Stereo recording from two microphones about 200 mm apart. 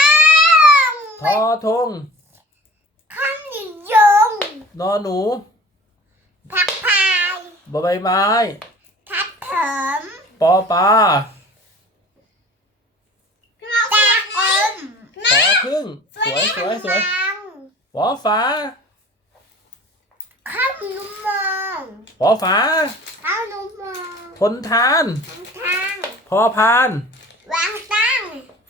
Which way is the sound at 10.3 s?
20° left (ahead or behind).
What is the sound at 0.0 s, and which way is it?
Cat, 5° right (ahead or behind).